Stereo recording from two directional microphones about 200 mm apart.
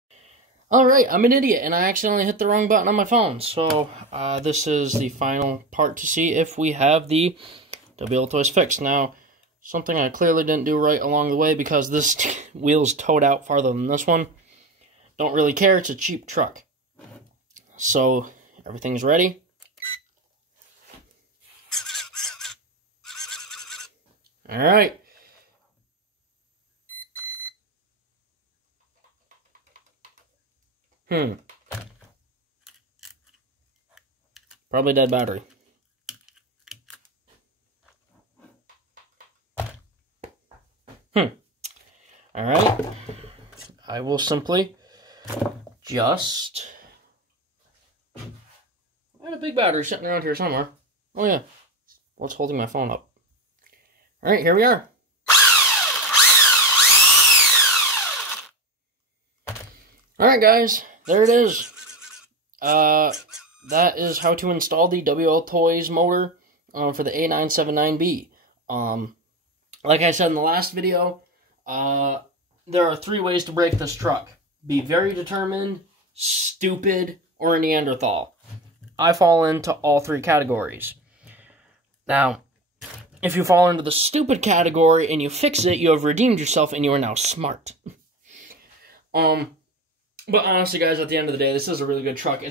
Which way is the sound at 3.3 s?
30° right (ahead or behind).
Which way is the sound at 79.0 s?
20° right (ahead or behind).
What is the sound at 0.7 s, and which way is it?
Speech, 40° right (ahead or behind).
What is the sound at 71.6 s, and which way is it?
Speech, 40° right (ahead or behind).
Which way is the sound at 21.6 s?
Centre (ahead or behind).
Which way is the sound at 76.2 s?
35° right (ahead or behind).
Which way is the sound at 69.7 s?
35° right (ahead or behind).